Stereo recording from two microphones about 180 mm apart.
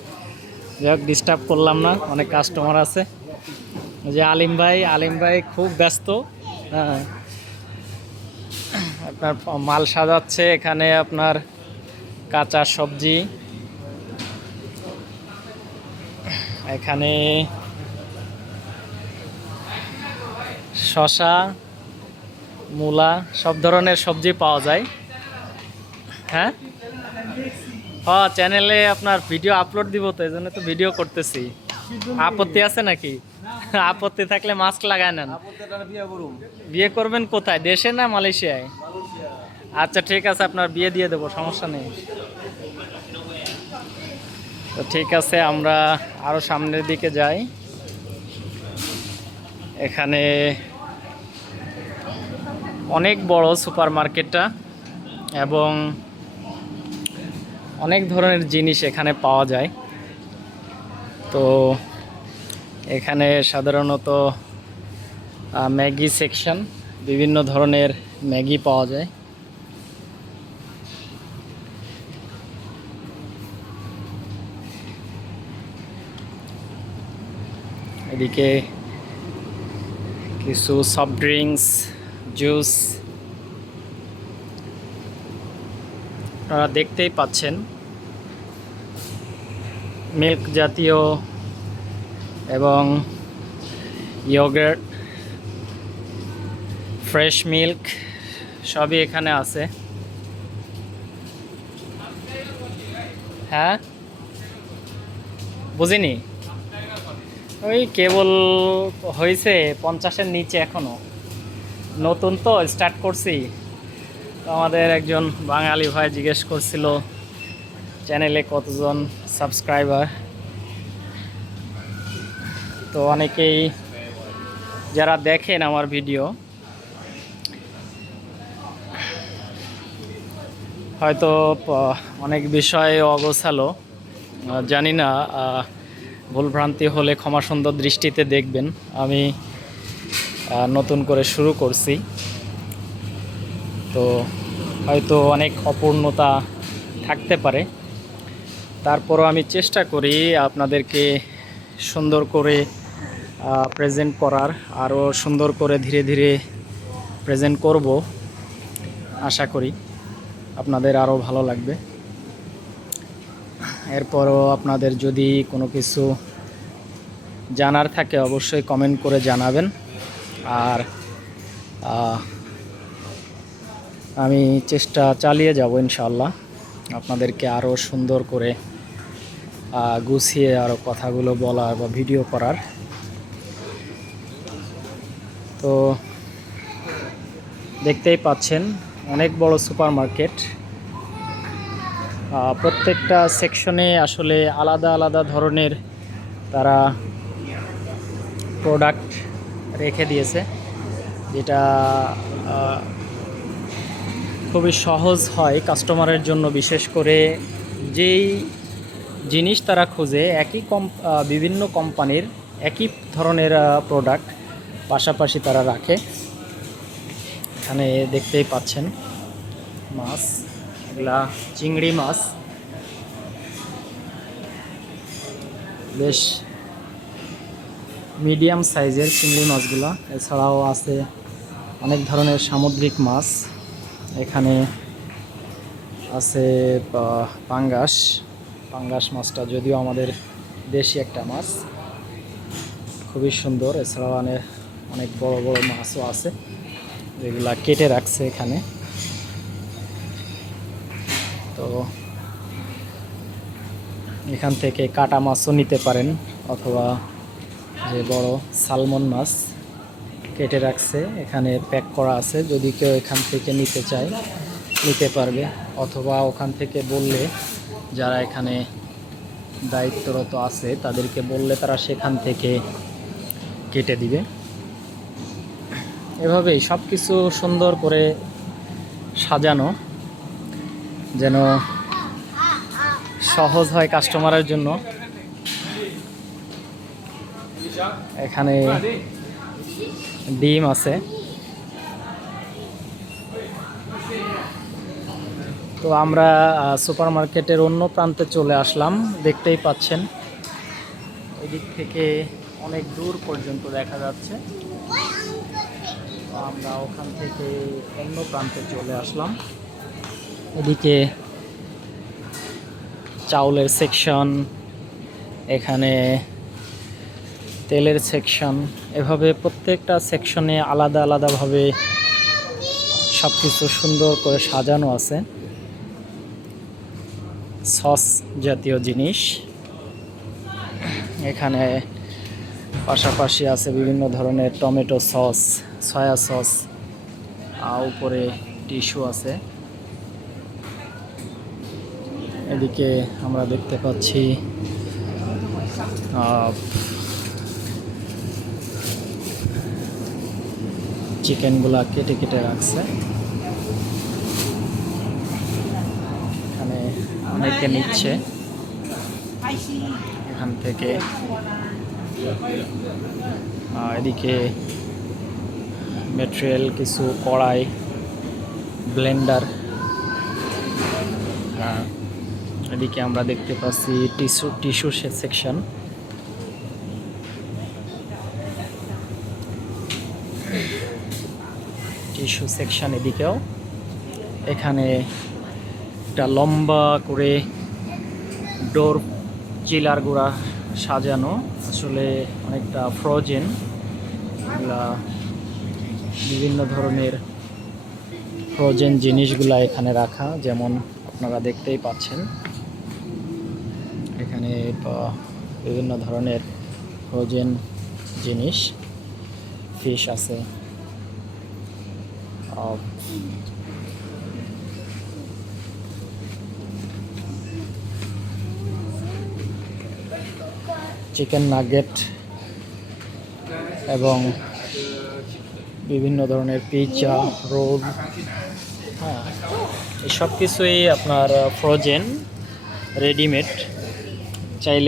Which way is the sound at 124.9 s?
15° right (ahead or behind).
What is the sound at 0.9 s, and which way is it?
Speech, 45° right (ahead or behind).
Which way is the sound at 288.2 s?
20° right (ahead or behind).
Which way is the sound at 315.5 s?
10° right (ahead or behind).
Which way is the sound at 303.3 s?
5° right (ahead or behind).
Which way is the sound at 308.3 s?
15° right (ahead or behind).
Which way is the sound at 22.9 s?
25° right (ahead or behind).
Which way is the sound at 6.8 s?
55° right (ahead or behind).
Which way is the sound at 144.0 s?
Centre (ahead or behind).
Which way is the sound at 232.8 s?
40° right (ahead or behind).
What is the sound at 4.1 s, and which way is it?
Speech, 50° right (ahead or behind).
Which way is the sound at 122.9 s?
15° right (ahead or behind).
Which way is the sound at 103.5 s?
10° left (ahead or behind).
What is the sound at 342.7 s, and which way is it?
Speech, 25° right (ahead or behind).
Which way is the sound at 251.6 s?
5° right (ahead or behind).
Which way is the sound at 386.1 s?
5° left (ahead or behind).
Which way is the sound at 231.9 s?
25° right (ahead or behind).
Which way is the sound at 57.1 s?
25° right (ahead or behind).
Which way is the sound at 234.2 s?
25° right (ahead or behind).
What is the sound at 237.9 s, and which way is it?
Speech, 20° right (ahead or behind).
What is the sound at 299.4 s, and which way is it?
Speech, 25° left (ahead or behind).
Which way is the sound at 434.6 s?
Centre (ahead or behind).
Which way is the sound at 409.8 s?
30° right (ahead or behind).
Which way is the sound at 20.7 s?
15° right (ahead or behind).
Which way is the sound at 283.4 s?
15° right (ahead or behind).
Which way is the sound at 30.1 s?
10° right (ahead or behind).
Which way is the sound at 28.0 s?
Centre (ahead or behind).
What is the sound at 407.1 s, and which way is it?
Speech, 25° right (ahead or behind).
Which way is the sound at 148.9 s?
10° right (ahead or behind).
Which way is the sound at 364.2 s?
Centre (ahead or behind).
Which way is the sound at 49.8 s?
10° right (ahead or behind).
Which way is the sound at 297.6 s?
25° right (ahead or behind).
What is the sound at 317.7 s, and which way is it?
Speech, 5° left (ahead or behind).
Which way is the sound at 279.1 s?
10° right (ahead or behind).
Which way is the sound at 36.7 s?
10° right (ahead or behind).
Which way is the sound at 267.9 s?
Centre (ahead or behind).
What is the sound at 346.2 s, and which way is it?
Speech, 45° right (ahead or behind).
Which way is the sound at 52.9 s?
Centre (ahead or behind).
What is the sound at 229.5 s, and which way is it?
Speech, 25° right (ahead or behind).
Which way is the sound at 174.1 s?
20° left (ahead or behind).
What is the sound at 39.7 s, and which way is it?
Speech, 10° right (ahead or behind).